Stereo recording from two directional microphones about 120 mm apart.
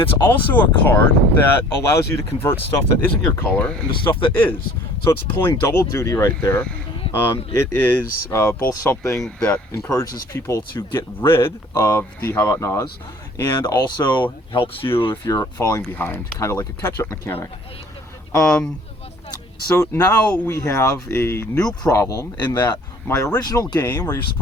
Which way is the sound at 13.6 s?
40° left (ahead or behind).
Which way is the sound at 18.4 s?
5° left (ahead or behind).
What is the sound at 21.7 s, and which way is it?
Speech, 30° left (ahead or behind).